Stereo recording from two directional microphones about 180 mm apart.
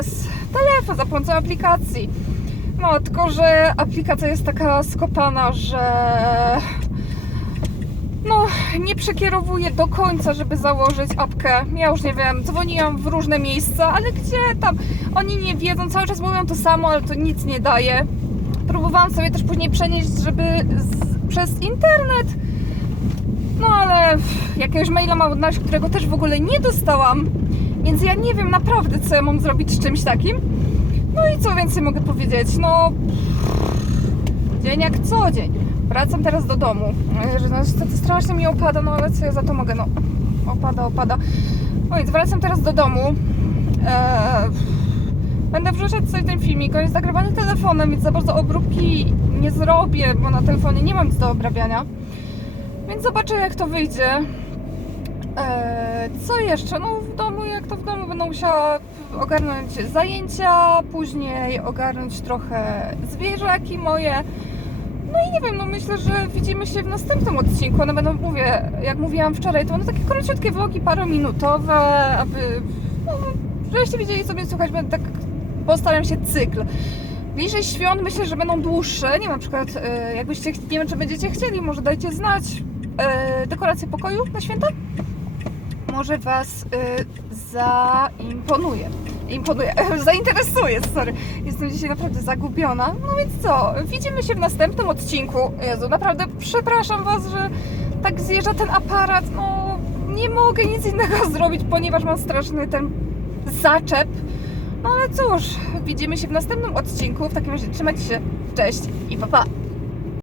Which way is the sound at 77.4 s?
15° right (ahead or behind).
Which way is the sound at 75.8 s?
15° right (ahead or behind).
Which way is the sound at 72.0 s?
40° right (ahead or behind).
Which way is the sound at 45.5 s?
15° right (ahead or behind).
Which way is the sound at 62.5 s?
15° right (ahead or behind).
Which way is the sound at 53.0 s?
15° right (ahead or behind).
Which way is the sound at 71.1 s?
15° right (ahead or behind).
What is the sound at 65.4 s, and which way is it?
Speech, 15° right (ahead or behind).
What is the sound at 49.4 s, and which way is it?
Speech, 15° right (ahead or behind).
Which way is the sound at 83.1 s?
15° right (ahead or behind).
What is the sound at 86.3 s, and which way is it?
Speech, 15° right (ahead or behind).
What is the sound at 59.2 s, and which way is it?
Speech, 15° right (ahead or behind).